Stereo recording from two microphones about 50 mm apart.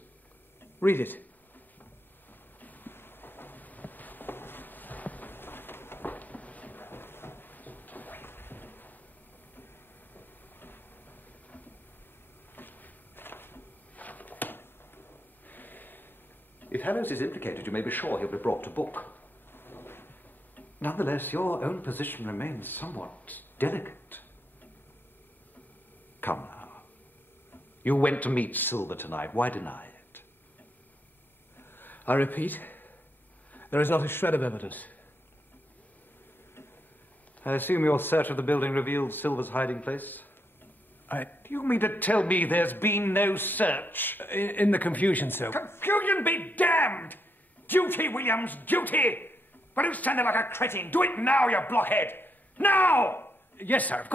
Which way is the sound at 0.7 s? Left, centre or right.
Left.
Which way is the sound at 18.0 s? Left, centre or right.
Left.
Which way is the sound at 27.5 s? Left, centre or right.
Left.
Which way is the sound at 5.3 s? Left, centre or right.
Left.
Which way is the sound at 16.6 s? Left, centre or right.
Left.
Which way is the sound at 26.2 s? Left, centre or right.
Left.